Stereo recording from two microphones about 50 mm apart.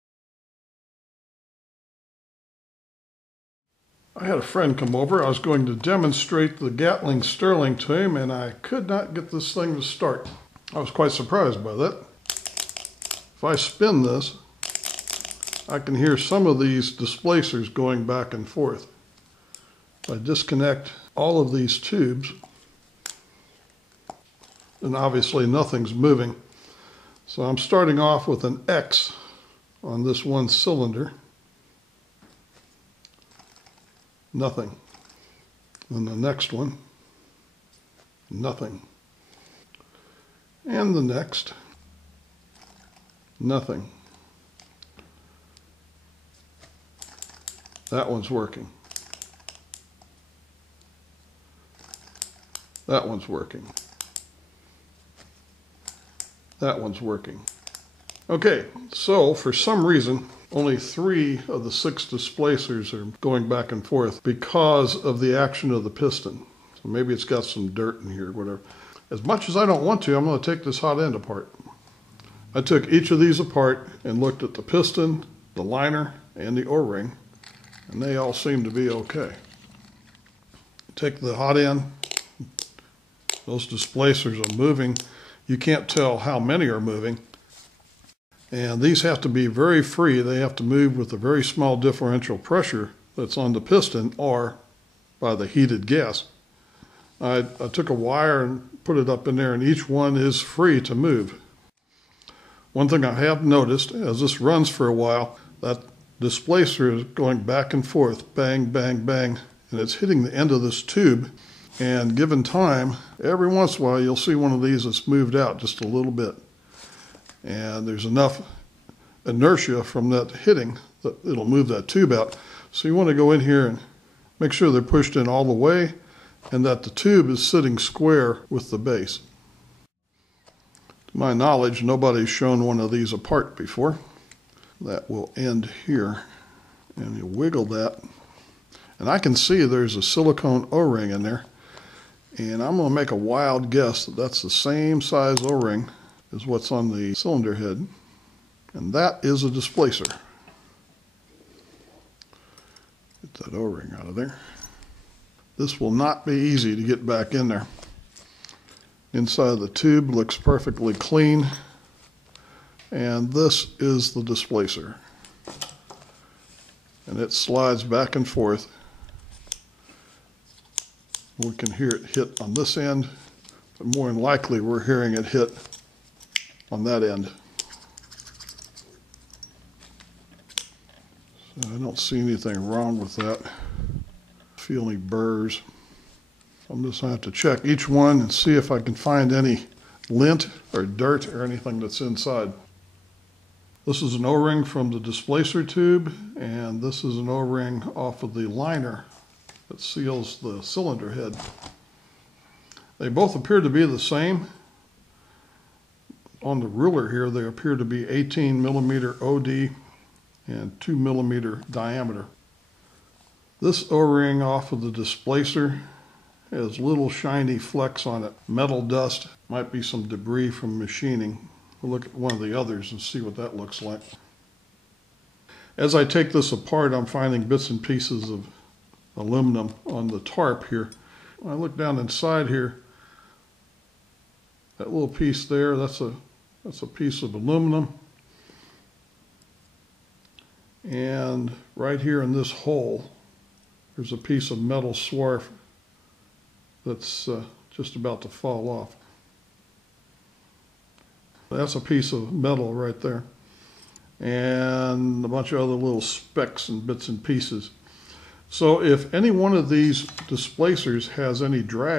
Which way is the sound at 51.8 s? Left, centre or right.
Centre.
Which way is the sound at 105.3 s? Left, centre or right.
Centre.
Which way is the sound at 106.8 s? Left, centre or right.
Right.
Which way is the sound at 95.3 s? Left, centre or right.
Centre.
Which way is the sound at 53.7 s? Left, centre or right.
Centre.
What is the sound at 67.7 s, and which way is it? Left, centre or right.
Speech, right.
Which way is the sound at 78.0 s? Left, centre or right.
Right.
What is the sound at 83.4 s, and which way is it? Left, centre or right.
Speech, centre.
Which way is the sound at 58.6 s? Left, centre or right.
Centre.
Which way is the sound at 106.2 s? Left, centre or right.
Centre.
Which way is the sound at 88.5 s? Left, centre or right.
Centre.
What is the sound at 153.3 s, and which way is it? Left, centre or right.
A man's voice, centre.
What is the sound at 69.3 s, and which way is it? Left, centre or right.
Speech, centre.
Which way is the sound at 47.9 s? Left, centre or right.
Right.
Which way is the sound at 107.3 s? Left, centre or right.
Centre.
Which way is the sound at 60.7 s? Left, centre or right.
Centre.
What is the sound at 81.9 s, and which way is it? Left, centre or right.
Computer keyboard, left.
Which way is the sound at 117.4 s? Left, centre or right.
Centre.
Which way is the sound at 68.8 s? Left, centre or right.
Centre.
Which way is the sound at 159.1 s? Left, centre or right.
Centre.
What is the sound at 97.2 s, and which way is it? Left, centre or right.
A man's voice, centre.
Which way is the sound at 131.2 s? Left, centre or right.
Centre.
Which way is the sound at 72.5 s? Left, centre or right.
Centre.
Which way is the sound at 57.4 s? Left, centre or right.
Centre.